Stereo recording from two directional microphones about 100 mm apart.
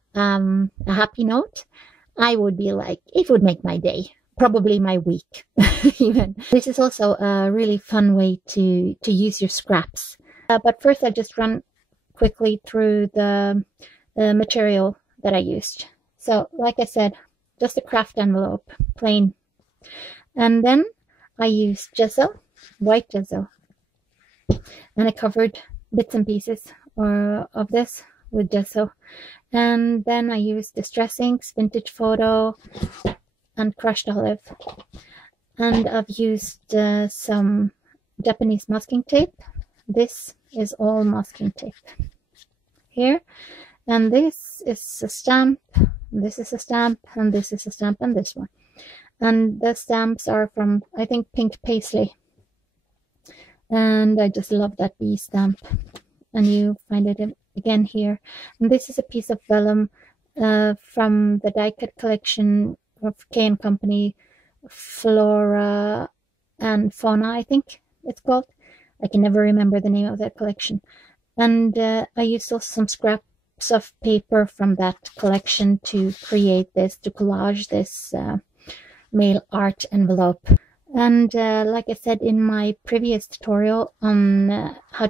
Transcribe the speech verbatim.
um, a happy note, I would be like, it would make my day, probably my week even. This is also a really fun way to, to use your scraps. Uh, but first I'll just run quickly through the, the material that I used. So like I said, just a craft envelope, plain. And then I used gesso, white gesso. And I covered bits and pieces or, of this with gesso. And then I used Distress Inks, Vintage Photo, and Crushed Olive. And I've used uh, some Japanese masking tape. This is all masking tape here. And this is a stamp, this is a stamp, and this is a stamp, and this one. And the stamps are from, I think, Pink Paisley. And I just love that bee stamp. And you find it in, again here. And this is a piece of vellum uh, from the die cut collection of K and Company, Flora and Fauna, I think it's called. I can never remember the name of that collection. And uh, I used also some scraps of paper from that collection to create this, to collage this uh, mail art envelope. And uh, like I said in my previous tutorial on uh, how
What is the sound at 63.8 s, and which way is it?
Speech, 20° left (ahead or behind).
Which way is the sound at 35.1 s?
20° left (ahead or behind).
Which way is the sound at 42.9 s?
20° left (ahead or behind).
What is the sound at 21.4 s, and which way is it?
Speech, 20° left (ahead or behind).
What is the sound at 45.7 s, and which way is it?
Speech, 20° left (ahead or behind).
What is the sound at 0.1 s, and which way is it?
A woman's voice, 15° left (ahead or behind).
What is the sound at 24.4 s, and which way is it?
Speech, 20° left (ahead or behind).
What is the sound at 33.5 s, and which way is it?
Speech, 20° left (ahead or behind).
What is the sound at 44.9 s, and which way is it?
A woman's voice, centre (ahead or behind).